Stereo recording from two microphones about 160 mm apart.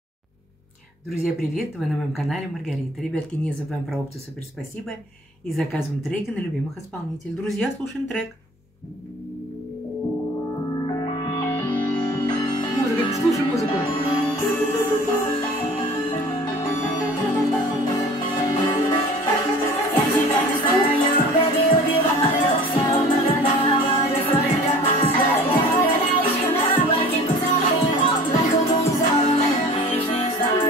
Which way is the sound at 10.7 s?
25° left (ahead or behind).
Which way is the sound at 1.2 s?
Centre (ahead or behind).